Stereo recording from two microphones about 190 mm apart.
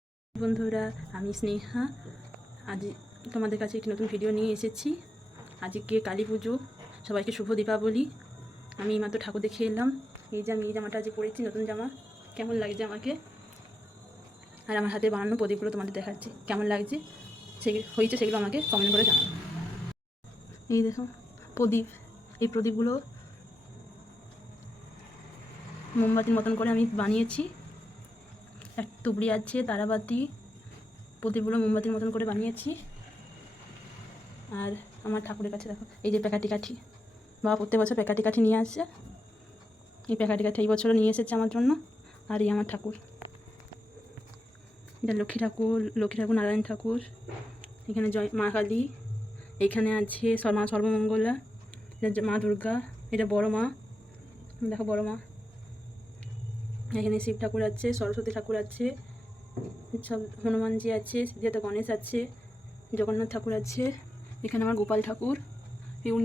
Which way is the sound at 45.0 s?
5° left (ahead or behind).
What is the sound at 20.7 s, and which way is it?
A woman's voice, 15° left (ahead or behind).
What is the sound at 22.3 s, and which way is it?
A woman's voice, 15° left (ahead or behind).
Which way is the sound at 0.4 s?
Centre (ahead or behind).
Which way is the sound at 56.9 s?
Centre (ahead or behind).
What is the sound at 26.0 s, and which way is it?
A woman's voice, 10° left (ahead or behind).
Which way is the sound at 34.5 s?
10° left (ahead or behind).